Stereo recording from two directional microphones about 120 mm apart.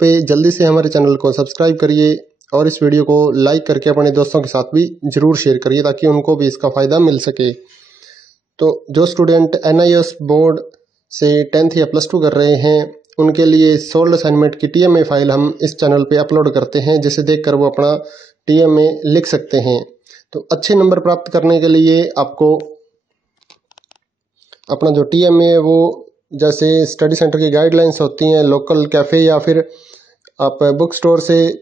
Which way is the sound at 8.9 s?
35° right (ahead or behind).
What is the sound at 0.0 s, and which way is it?
Speech, 20° right (ahead or behind).